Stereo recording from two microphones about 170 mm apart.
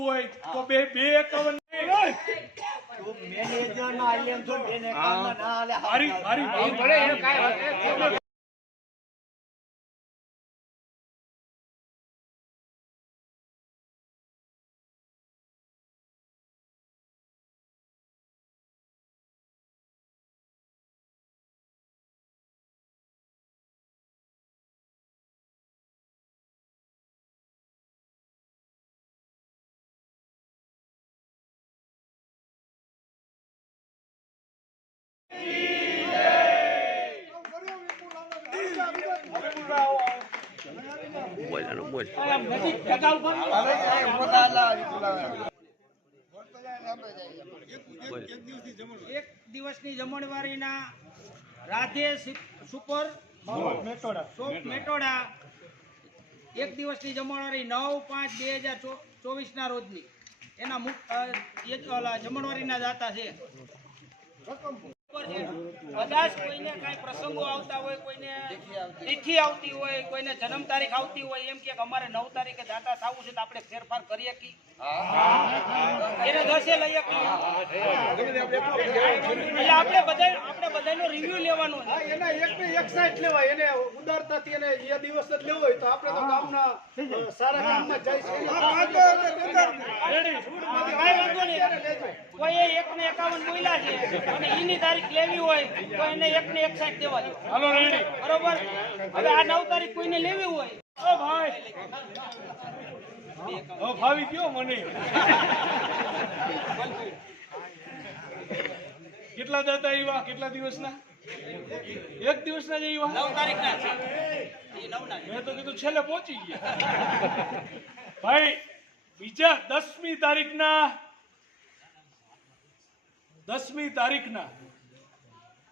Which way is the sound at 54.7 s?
15° left (ahead or behind).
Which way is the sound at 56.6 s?
10° left (ahead or behind).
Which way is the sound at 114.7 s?
Centre (ahead or behind).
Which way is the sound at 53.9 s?
Centre (ahead or behind).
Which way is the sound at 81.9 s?
55° left (ahead or behind).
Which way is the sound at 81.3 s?
10° right (ahead or behind).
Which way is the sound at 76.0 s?
10° left (ahead or behind).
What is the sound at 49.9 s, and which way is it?
A man's voice, 15° left (ahead or behind).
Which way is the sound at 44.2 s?
15° right (ahead or behind).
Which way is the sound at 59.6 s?
15° left (ahead or behind).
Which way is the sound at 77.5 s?
45° left (ahead or behind).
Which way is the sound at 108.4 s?
25° left (ahead or behind).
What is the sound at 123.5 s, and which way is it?
A man's voice, 10° right (ahead or behind).